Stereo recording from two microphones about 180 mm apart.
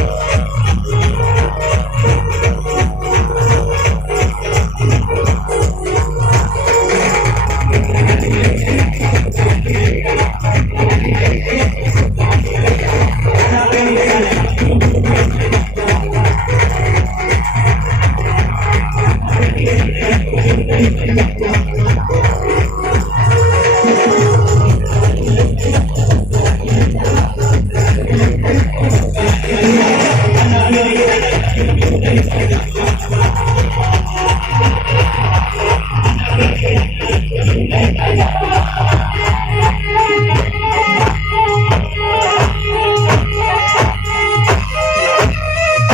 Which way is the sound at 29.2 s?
65° right (ahead or behind).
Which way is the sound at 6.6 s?
60° right (ahead or behind).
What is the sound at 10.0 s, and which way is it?
Music, 65° right (ahead or behind).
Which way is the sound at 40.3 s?
15° right (ahead or behind).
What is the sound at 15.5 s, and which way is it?
Music, 60° right (ahead or behind).